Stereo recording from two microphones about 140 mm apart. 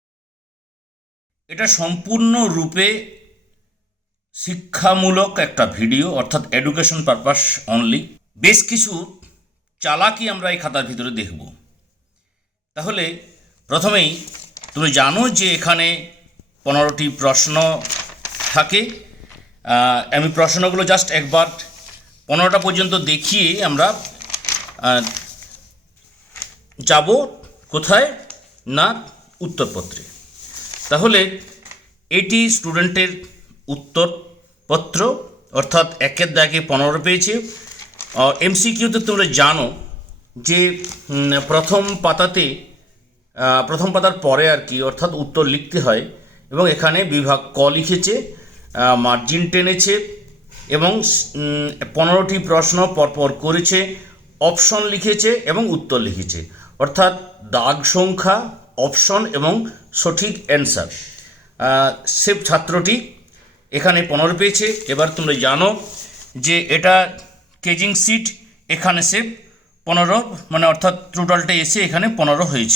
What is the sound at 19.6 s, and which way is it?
A man's voice, centre (ahead or behind).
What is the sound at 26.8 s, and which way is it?
A man's voice, 5° right (ahead or behind).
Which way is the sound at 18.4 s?
Centre (ahead or behind).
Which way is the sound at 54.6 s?
20° right (ahead or behind).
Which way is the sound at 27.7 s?
15° left (ahead or behind).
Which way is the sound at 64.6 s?
Centre (ahead or behind).